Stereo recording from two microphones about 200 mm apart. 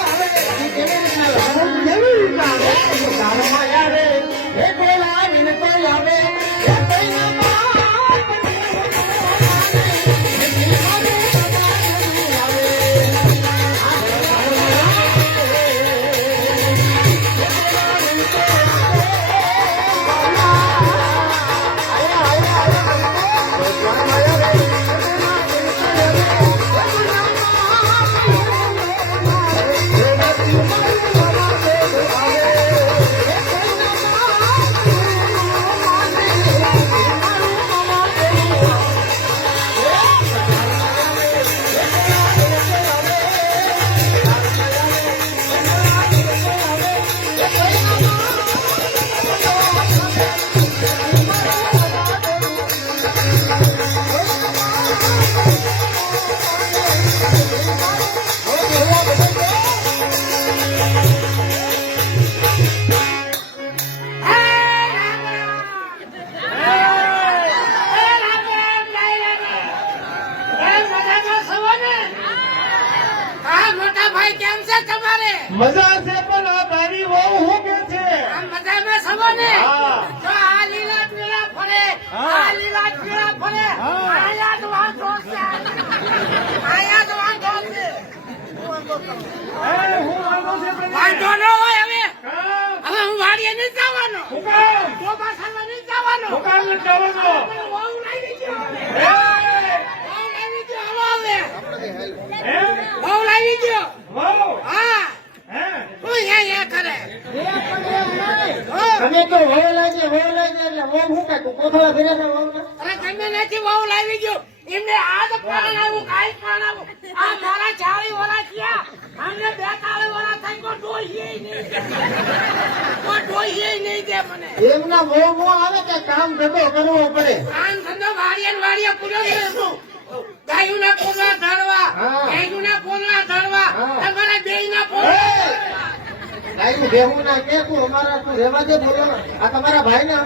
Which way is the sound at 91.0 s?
Centre (ahead or behind).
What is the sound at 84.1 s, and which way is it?
Speech, 10° right (ahead or behind).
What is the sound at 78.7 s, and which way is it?
Chatter, 10° right (ahead or behind).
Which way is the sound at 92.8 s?
5° right (ahead or behind).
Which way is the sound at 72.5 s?
65° right (ahead or behind).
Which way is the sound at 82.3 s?
10° right (ahead or behind).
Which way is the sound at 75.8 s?
25° right (ahead or behind).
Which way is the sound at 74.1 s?
Centre (ahead or behind).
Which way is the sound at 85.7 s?
50° left (ahead or behind).